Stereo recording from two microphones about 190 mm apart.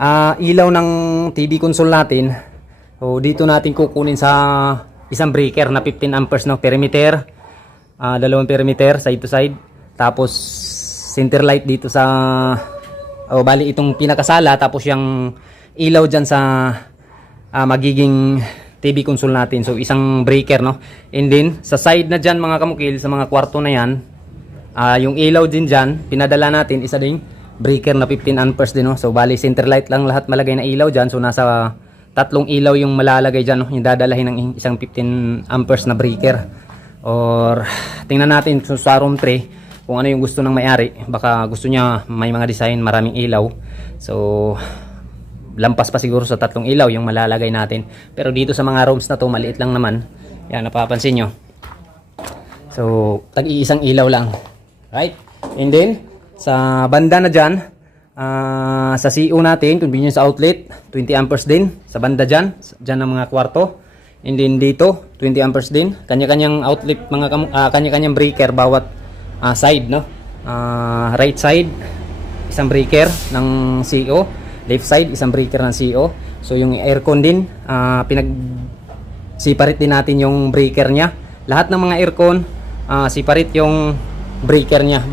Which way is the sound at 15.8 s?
5° left (ahead or behind).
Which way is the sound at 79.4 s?
15° left (ahead or behind).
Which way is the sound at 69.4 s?
25° left (ahead or behind).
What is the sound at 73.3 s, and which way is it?
Speech, 20° left (ahead or behind).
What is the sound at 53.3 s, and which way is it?
Speech, 20° left (ahead or behind).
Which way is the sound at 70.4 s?
15° left (ahead or behind).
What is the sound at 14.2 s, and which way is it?
Speech, centre (ahead or behind).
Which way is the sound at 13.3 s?
25° left (ahead or behind).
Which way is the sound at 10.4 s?
20° left (ahead or behind).